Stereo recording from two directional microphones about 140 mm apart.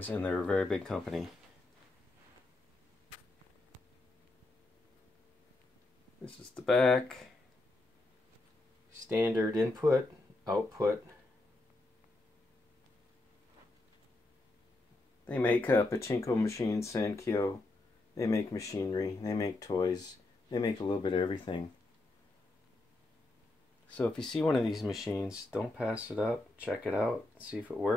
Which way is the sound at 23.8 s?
10° left (ahead or behind).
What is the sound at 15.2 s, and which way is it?
Speech, 10° left (ahead or behind).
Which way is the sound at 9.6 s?
30° right (ahead or behind).